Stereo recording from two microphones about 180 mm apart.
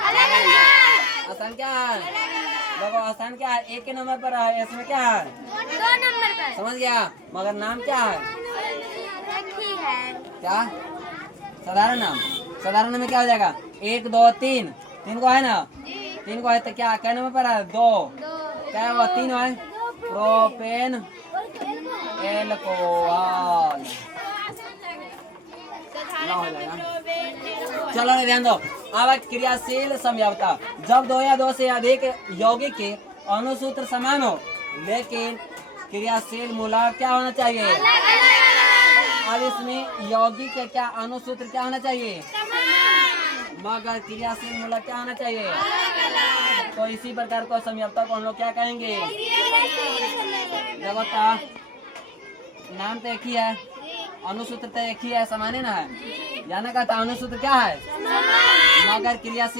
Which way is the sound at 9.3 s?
20° right (ahead or behind).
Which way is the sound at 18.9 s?
25° right (ahead or behind).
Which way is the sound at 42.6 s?
30° right (ahead or behind).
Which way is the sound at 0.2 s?
20° right (ahead or behind).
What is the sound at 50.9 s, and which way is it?
Speech, 15° right (ahead or behind).